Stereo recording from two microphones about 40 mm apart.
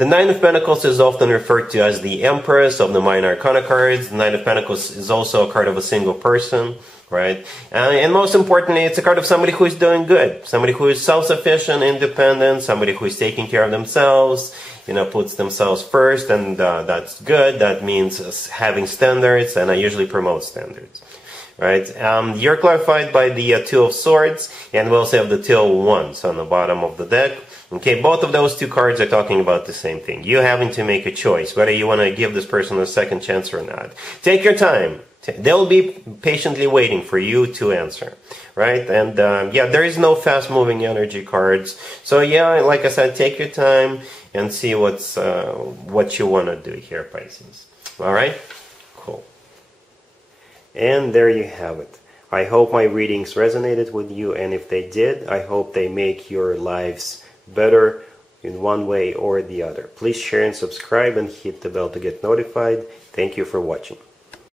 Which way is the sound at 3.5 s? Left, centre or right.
Centre.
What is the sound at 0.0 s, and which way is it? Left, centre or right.
Speech, right.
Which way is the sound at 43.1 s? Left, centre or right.
Right.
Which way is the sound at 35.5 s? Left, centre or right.
Right.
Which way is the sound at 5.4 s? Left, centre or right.
Centre.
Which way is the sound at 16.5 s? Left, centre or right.
Right.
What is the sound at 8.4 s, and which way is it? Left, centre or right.
Speech, centre.